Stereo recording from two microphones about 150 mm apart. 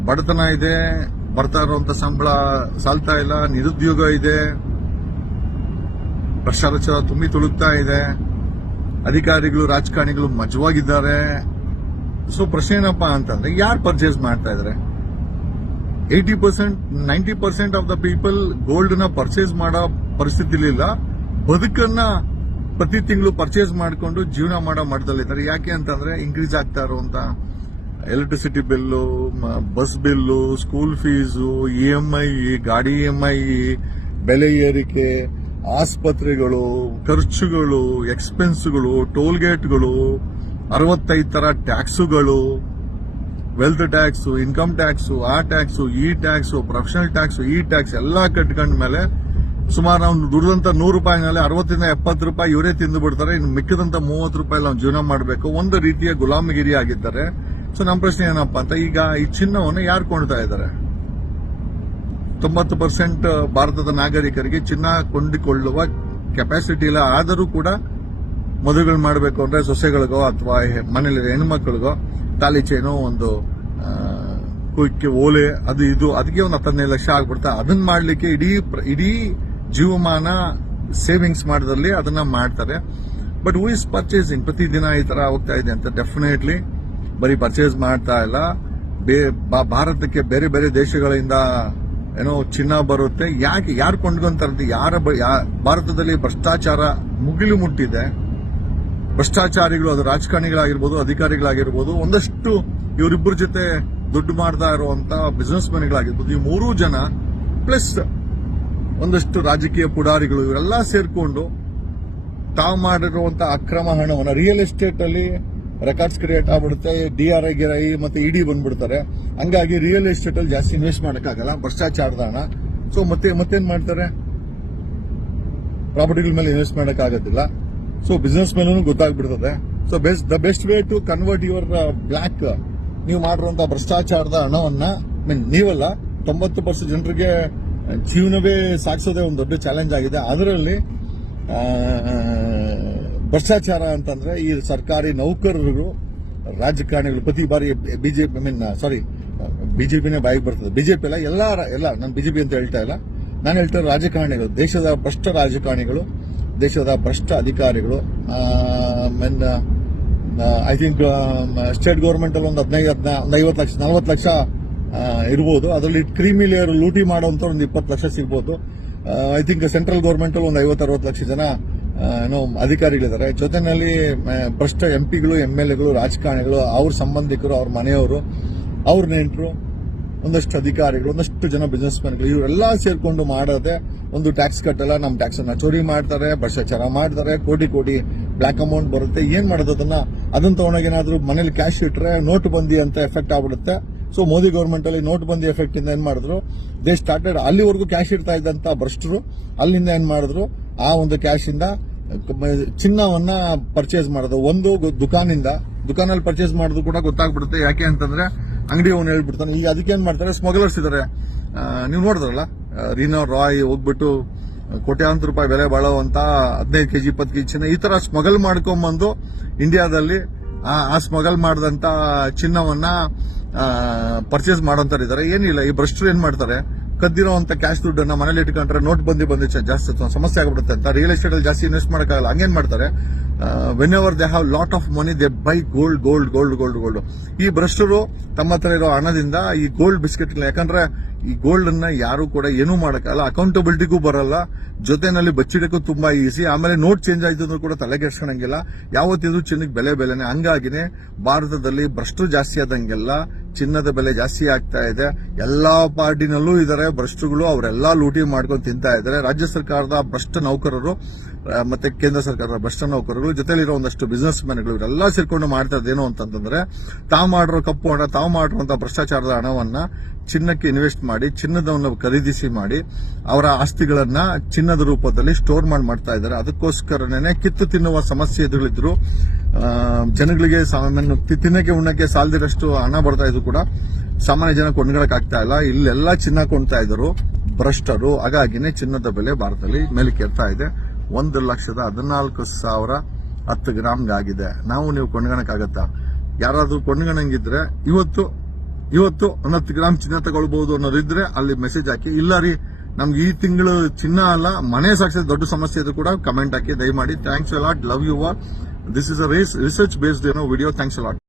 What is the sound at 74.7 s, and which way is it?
Speech, 20° right (ahead or behind).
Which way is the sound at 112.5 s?
20° right (ahead or behind).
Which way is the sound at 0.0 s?
15° right (ahead or behind).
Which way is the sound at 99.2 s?
15° right (ahead or behind).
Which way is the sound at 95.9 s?
20° right (ahead or behind).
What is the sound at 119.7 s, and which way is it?
Speech, 20° right (ahead or behind).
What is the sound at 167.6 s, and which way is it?
Speech, 20° right (ahead or behind).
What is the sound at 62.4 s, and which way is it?
A man's voice, 15° right (ahead or behind).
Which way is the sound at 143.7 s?
20° right (ahead or behind).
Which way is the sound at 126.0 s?
20° right (ahead or behind).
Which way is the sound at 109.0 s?
15° right (ahead or behind).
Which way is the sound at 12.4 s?
15° right (ahead or behind).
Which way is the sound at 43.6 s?
20° right (ahead or behind).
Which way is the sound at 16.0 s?
15° right (ahead or behind).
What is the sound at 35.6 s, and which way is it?
Speech, 20° right (ahead or behind).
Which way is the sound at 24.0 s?
20° right (ahead or behind).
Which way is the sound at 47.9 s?
15° right (ahead or behind).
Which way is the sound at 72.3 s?
15° right (ahead or behind).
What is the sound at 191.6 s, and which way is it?
A man's voice, 20° right (ahead or behind).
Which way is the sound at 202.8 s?
20° right (ahead or behind).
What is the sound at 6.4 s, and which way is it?
A man's voice, 15° right (ahead or behind).